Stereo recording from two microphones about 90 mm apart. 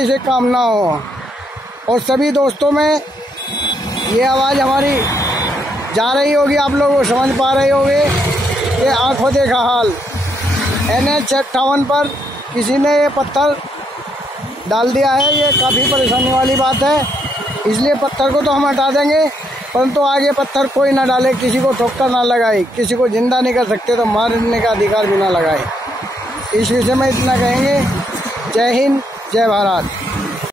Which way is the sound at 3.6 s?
55° left (ahead or behind).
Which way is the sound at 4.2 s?
Centre (ahead or behind).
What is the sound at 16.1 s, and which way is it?
Speech, 30° right (ahead or behind).